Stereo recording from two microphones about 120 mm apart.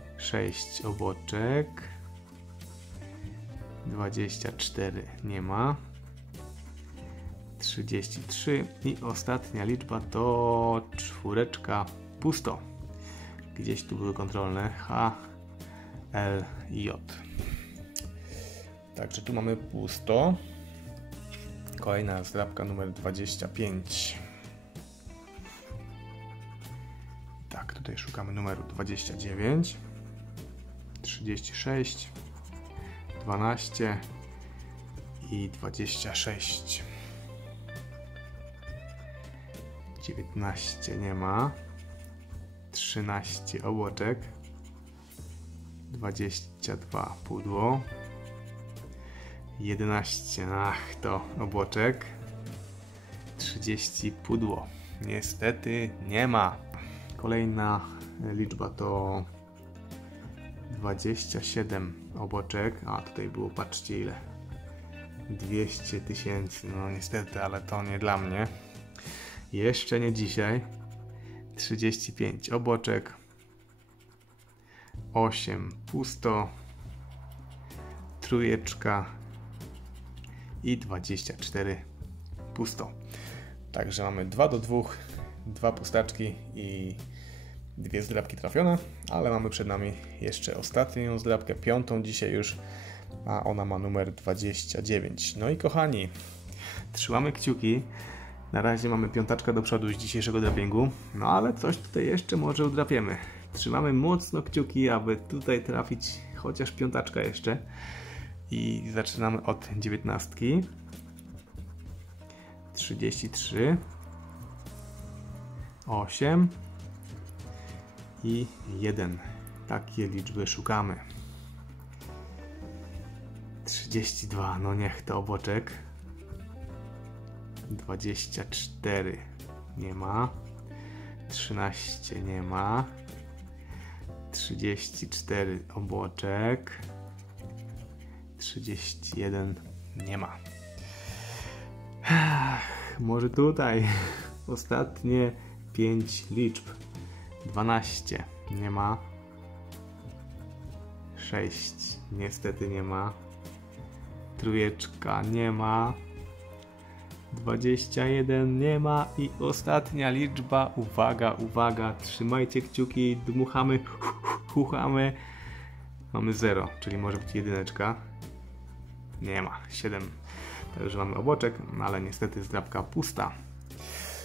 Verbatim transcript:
sześć oboczek, dwadzieścia cztery nie ma, trzydzieści trzy i ostatnia liczba to czwóreczka, pusto. Gdzieś tu były kontrolne H, L, J. Także tu mamy pusto. Kolejna zdrabka numer dwadzieścia pięć. Tak, tutaj szukamy numeru dwadzieścia dziewięć, trzydzieści sześć, dwanaście i dwadzieścia sześć. dziewiętnaście nie ma, trzynaście oboczek, dwadzieścia dwa pudło, jedenaście, ach to oboczek, trzydzieści pudło. Niestety nie ma. Kolejna liczba to dwadzieścia siedem oboczek, a tutaj było, patrzcie ile, dwieście tysięcy, no niestety, ale to nie dla mnie. Jeszcze nie dzisiaj. trzydzieści pięć oboczek, osiem pusto, trójeczka i dwadzieścia cztery pusto. Także mamy dwa do dwóch, dwa pustaczki i dwie zdrabki trafione, ale mamy przed nami jeszcze ostatnią zdrabkę, piątą dzisiaj już, a ona ma numer dwadzieścia dziewięć. No i kochani, trzymamy kciuki. Na razie mamy piątaczka do przodu z dzisiejszego drapingu, no ale coś tutaj jeszcze może udrapiemy. Trzymamy mocno kciuki, aby tutaj trafić chociaż piątaczka jeszcze. I zaczynamy od dziewiętnastki, trzydzieści trzy, osiem i jeden. Takie liczby szukamy. trzydzieści dwa, no niech to oboczek. dwadzieścia cztery nie ma, trzynaście nie ma, trzydzieści cztery oboczek, trzydzieści jeden nie ma. Ech, może tutaj ostatnie pięć liczb. dwanaście nie ma, sześć niestety nie ma, trójeczka nie ma, dwadzieścia jeden nie ma i ostatnia liczba, uwaga, uwaga, trzymajcie kciuki, dmuchamy, chuchamy, mamy zero, czyli może być jedyneczka, nie ma, siedem, także mamy oboczek, ale niestety zdrabka pusta.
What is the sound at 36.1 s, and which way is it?
Speech, 5° right (ahead or behind).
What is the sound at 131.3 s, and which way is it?
Speech, 10° left (ahead or behind).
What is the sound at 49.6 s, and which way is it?
Speech, 10° left (ahead or behind).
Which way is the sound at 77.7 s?
5° left (ahead or behind).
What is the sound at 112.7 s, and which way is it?
Speech, 15° left (ahead or behind).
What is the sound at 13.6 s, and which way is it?
Speech, 15° left (ahead or behind).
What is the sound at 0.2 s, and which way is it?
Speech, 10° left (ahead or behind).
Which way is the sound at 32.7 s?
5° left (ahead or behind).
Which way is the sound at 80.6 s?
5° left (ahead or behind).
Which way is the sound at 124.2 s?
15° left (ahead or behind).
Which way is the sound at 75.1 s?
5° left (ahead or behind).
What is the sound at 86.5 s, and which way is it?
Music, 35° right (ahead or behind).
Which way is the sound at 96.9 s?
5° right (ahead or behind).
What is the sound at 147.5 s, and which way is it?
Speech, 15° left (ahead or behind).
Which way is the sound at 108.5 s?
Centre (ahead or behind).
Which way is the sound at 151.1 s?
15° left (ahead or behind).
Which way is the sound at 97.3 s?
15° left (ahead or behind).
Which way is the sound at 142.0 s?
10° left (ahead or behind).